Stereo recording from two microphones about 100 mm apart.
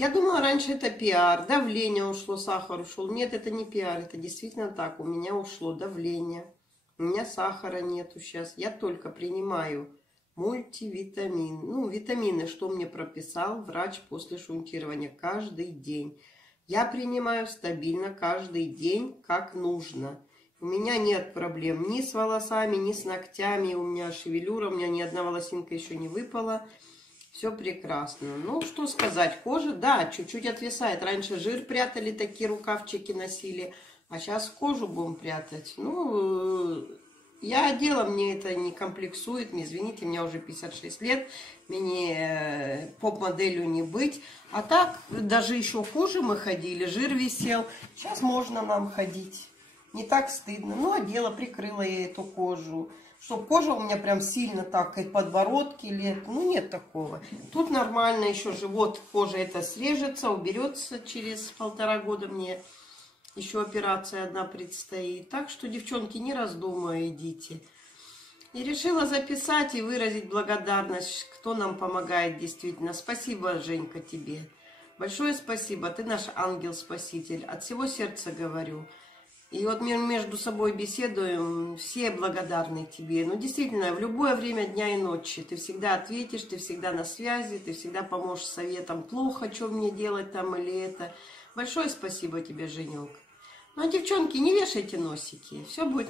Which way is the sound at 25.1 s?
20° left (ahead or behind).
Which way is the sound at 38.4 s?
10° left (ahead or behind).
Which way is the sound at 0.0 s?
5° left (ahead or behind).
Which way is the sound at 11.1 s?
10° left (ahead or behind).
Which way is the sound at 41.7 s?
Centre (ahead or behind).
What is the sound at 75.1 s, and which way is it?
Speech, centre (ahead or behind).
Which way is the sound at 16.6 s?
5° left (ahead or behind).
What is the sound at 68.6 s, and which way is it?
Speech, 5° left (ahead or behind).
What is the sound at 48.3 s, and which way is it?
A woman's voice, 30° right (ahead or behind).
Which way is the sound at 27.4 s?
10° left (ahead or behind).